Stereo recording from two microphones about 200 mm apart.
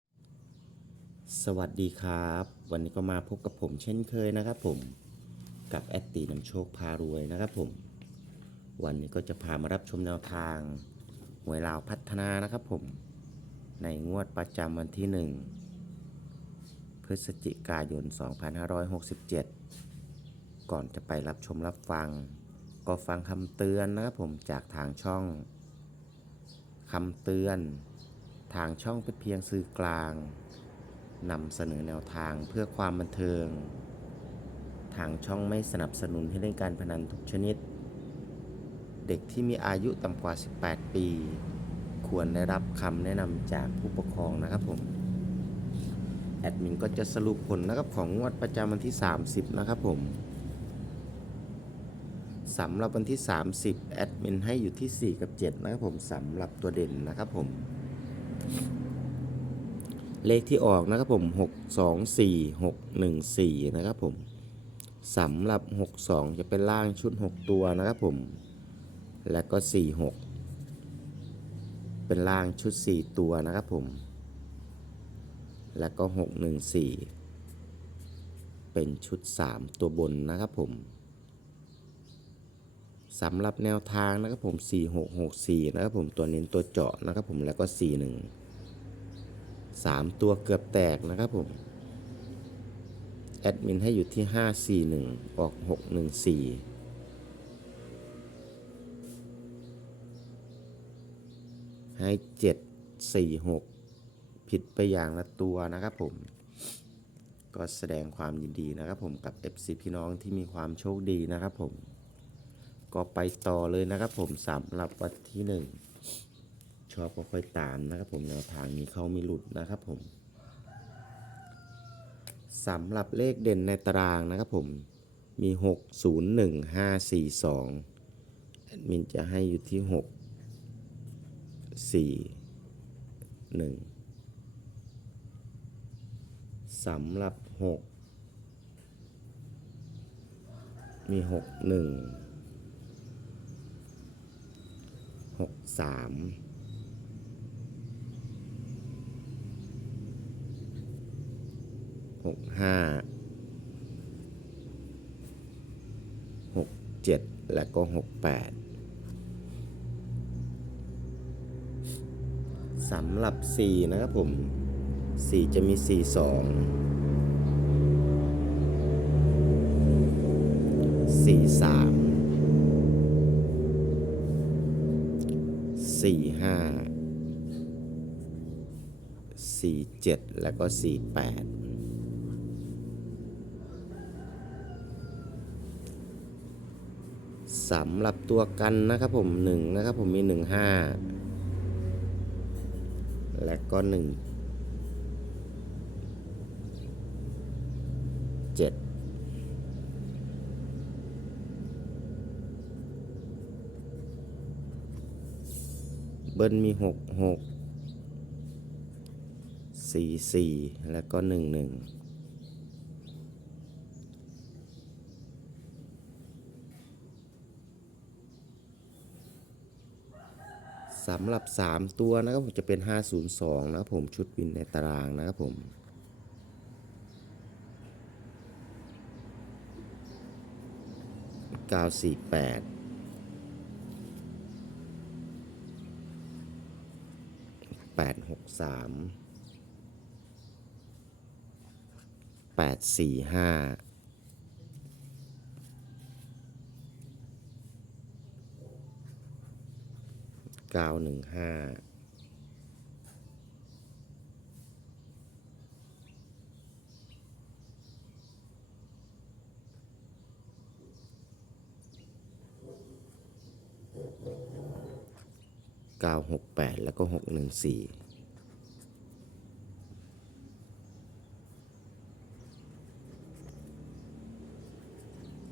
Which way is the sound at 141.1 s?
45° right (ahead or behind).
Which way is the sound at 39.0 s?
Centre (ahead or behind).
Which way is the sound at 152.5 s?
35° right (ahead or behind).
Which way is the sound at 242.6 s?
30° right (ahead or behind).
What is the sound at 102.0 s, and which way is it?
Speech, 35° right (ahead or behind).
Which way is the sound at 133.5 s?
35° right (ahead or behind).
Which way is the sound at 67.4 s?
5° right (ahead or behind).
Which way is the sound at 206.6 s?
40° right (ahead or behind).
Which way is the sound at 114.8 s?
15° right (ahead or behind).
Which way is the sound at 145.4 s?
40° right (ahead or behind).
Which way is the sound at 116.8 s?
40° right (ahead or behind).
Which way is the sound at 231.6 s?
40° right (ahead or behind).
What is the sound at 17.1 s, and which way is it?
Speech, 10° right (ahead or behind).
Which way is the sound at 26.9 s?
5° right (ahead or behind).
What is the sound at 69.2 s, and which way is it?
Speech, 25° right (ahead or behind).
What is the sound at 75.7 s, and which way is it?
Speech, 20° right (ahead or behind).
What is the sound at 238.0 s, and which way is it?
Speech, 35° right (ahead or behind).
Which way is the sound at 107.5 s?
Centre (ahead or behind).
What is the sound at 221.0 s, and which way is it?
Speech, 30° right (ahead or behind).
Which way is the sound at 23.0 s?
10° right (ahead or behind).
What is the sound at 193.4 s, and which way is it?
Speech, 40° right (ahead or behind).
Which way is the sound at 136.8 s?
35° right (ahead or behind).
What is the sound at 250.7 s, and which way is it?
Speech, 35° right (ahead or behind).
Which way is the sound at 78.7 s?
25° right (ahead or behind).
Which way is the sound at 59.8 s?
30° right (ahead or behind).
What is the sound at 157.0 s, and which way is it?
Speech, 30° right (ahead or behind).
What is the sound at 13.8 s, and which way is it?
Speech, 10° right (ahead or behind).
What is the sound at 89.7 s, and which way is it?
Speech, 30° right (ahead or behind).